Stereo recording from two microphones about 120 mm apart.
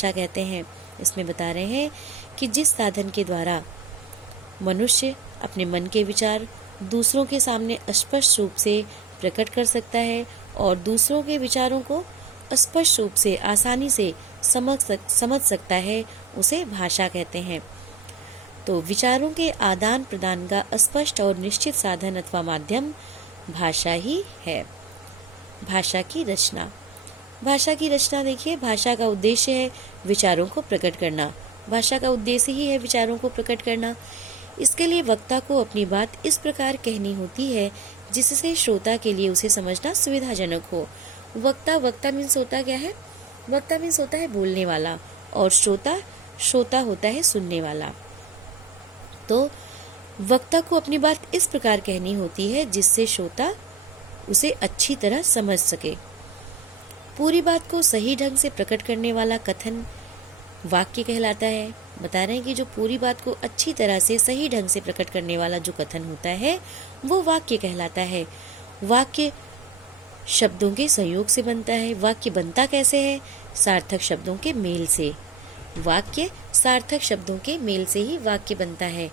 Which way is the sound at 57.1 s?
80° right.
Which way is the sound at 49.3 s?
70° right (ahead or behind).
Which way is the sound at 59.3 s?
80° right.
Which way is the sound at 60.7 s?
85° right.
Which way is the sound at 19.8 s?
70° right (ahead or behind).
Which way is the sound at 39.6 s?
80° right.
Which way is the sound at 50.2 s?
90° right.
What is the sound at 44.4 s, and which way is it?
Speech, 90° right.